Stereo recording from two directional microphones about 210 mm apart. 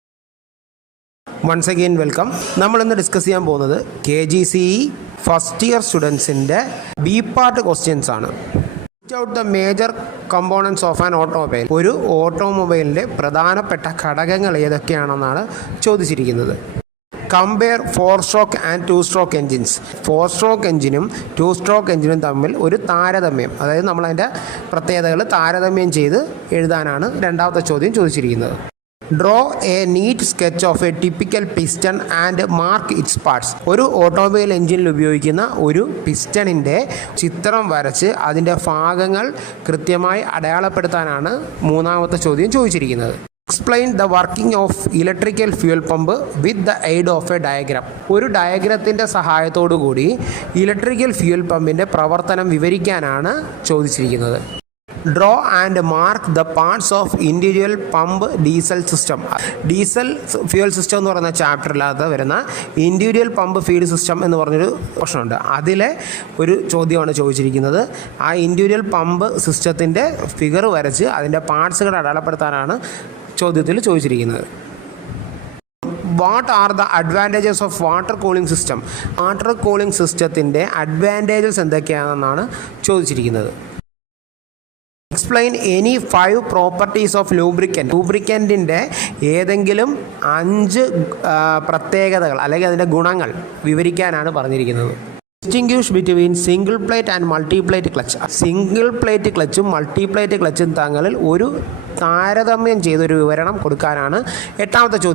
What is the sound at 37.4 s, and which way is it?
Speech, 55° right (ahead or behind).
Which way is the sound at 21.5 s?
45° right (ahead or behind).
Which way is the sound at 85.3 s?
45° right (ahead or behind).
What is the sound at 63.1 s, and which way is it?
Speech, 50° right (ahead or behind).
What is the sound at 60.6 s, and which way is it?
A man's voice, 45° right (ahead or behind).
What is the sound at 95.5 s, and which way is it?
A man's voice, 40° right (ahead or behind).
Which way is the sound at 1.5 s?
40° right (ahead or behind).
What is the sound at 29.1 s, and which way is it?
Speech, 45° right (ahead or behind).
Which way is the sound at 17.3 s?
45° right (ahead or behind).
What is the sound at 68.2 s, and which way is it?
Speech, 50° right (ahead or behind).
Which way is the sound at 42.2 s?
40° right (ahead or behind).